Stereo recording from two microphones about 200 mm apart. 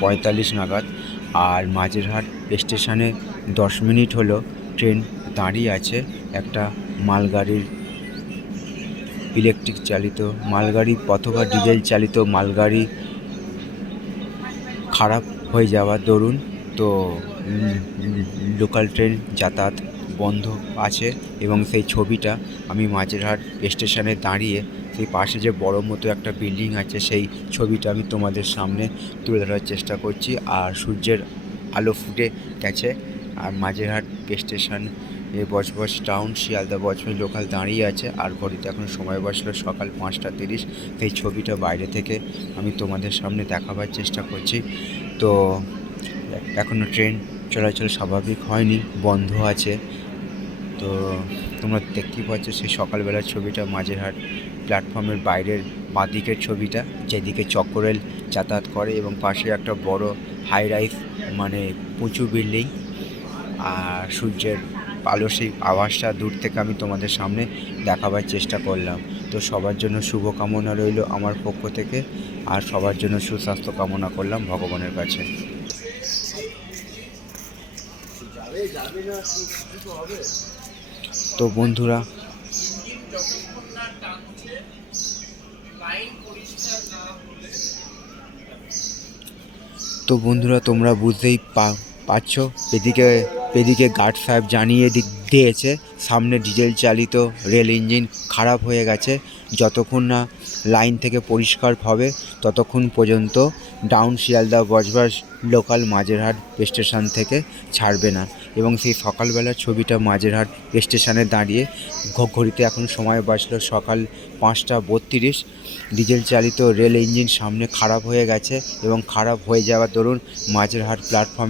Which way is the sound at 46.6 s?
30° left (ahead or behind).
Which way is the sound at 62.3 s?
25° left (ahead or behind).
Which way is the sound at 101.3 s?
30° left (ahead or behind).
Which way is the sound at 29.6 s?
20° left (ahead or behind).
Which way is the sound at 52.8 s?
10° left (ahead or behind).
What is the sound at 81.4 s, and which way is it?
Speech, 30° left (ahead or behind).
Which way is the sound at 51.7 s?
20° left (ahead or behind).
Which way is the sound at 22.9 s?
20° left (ahead or behind).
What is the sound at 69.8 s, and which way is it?
Speech, 25° left (ahead or behind).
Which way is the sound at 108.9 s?
20° left (ahead or behind).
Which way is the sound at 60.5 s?
25° left (ahead or behind).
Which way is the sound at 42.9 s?
25° left (ahead or behind).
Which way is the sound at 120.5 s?
30° left (ahead or behind).